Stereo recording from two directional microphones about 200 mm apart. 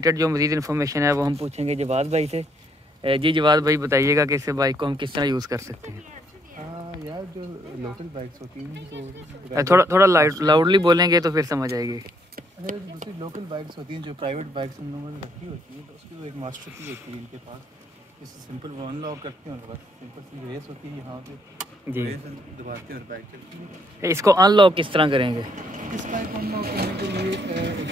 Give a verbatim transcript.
जो मज़ीद इन्फॉर्मेशन है वो हम पूछेंगे जवाद भाई से। जी जवाद भाई बताइएगा कि इस बाइक को हम किस तरह यूज़ कर सकते हैं। आ, यार जो लोकल बाइक्स होती हैं तो थोड़ा थोड़ा लाउडली बोलेंगे तो फिर समझ आएगी। दूसरी लोकल बाइक्स होती हैं जो प्राइवेट बाइक्स हम लोगों ने रखी होती हैं तो उसकी तो एक मास्टर की होती है इनके पास, इसे सिंपल वो अनलॉक करते हैं और बस सिंपल सी रेस होती है यहाँ पे जी दबाते हैं और बाइक चलती है। इसको अनलॉक किस तरह करेंगे? इस बाइक को अनलॉक करने के लिए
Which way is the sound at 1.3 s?
30° right (ahead or behind).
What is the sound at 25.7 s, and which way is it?
Speech, 40° right (ahead or behind).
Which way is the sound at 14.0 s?
25° right (ahead or behind).